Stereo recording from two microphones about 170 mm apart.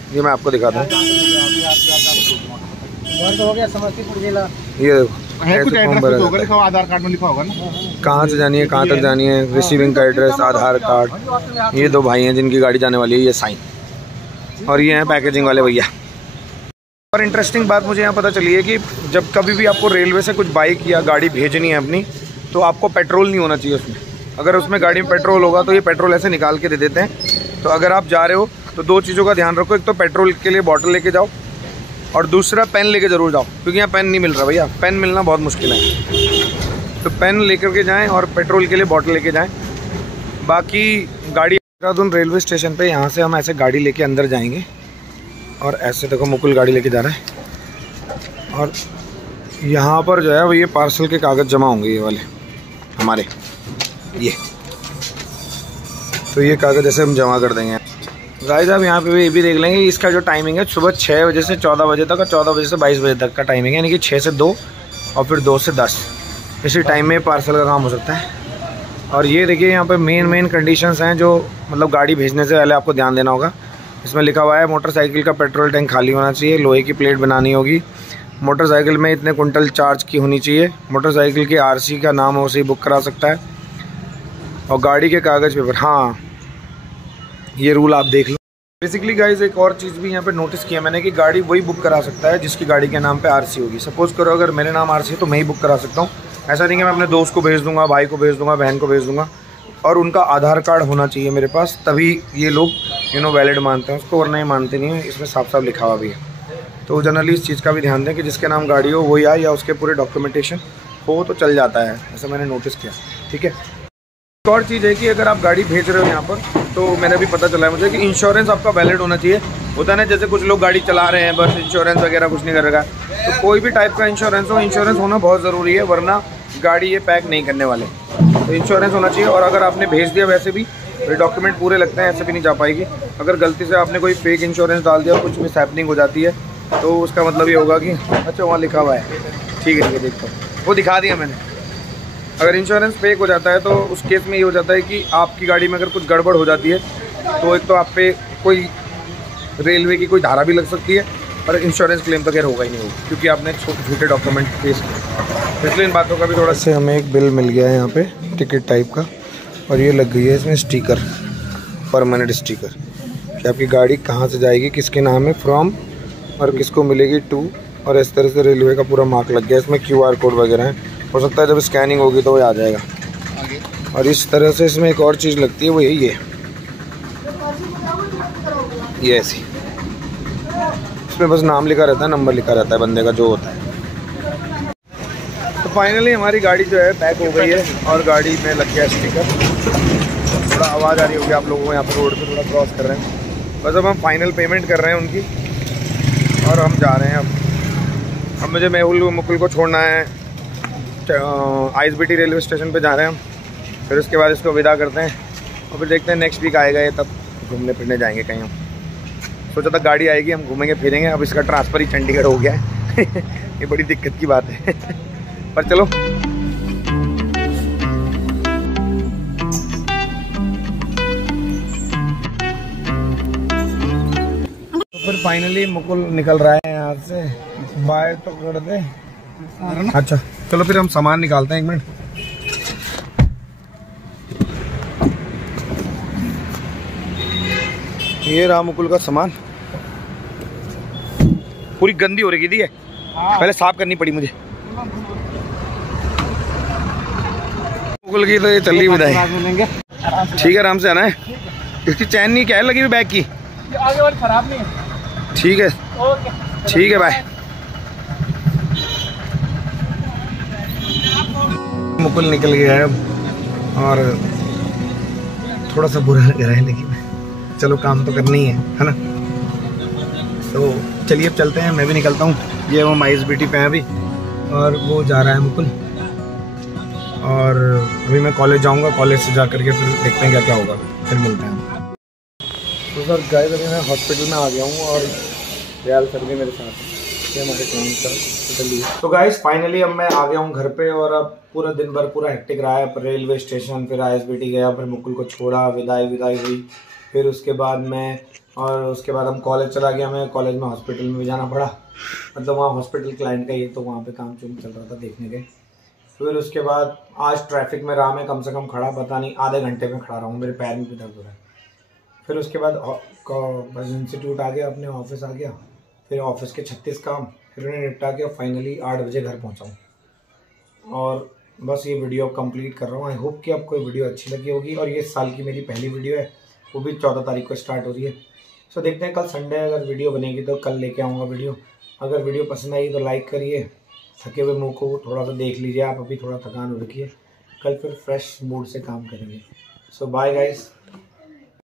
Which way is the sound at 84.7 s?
5° left (ahead or behind).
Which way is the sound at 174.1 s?
10° left (ahead or behind).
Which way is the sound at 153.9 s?
5° right (ahead or behind).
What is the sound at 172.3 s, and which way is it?
Speech, 15° right (ahead or behind).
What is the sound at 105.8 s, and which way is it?
Speech, 15° right (ahead or behind).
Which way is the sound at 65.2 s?
10° right (ahead or behind).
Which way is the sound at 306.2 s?
10° left (ahead or behind).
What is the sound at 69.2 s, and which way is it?
Speech, 5° left (ahead or behind).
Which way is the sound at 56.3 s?
Centre (ahead or behind).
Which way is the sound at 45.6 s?
5° right (ahead or behind).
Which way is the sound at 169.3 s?
Centre (ahead or behind).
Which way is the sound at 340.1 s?
10° left (ahead or behind).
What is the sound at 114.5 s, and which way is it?
A man's voice, centre (ahead or behind).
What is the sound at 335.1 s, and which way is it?
Speech, 10° left (ahead or behind).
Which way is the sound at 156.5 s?
Centre (ahead or behind).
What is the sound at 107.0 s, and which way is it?
Speech, 5° right (ahead or behind).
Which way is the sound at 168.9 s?
15° right (ahead or behind).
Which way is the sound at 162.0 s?
Centre (ahead or behind).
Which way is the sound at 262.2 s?
5° left (ahead or behind).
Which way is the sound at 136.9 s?
5° right (ahead or behind).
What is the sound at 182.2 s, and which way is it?
Speech, centre (ahead or behind).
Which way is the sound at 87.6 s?
Centre (ahead or behind).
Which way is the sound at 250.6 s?
5° left (ahead or behind).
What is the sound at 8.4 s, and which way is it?
Speech, centre (ahead or behind).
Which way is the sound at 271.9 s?
5° right (ahead or behind).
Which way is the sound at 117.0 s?
Centre (ahead or behind).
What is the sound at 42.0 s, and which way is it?
Speech, 10° left (ahead or behind).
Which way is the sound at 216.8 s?
Centre (ahead or behind).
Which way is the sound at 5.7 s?
70° left (ahead or behind).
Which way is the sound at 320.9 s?
5° left (ahead or behind).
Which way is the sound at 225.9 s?
15° left (ahead or behind).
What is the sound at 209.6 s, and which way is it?
A man's voice, 10° left (ahead or behind).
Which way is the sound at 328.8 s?
10° left (ahead or behind).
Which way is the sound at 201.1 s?
5° left (ahead or behind).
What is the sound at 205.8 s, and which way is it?
A man's voice, 5° left (ahead or behind).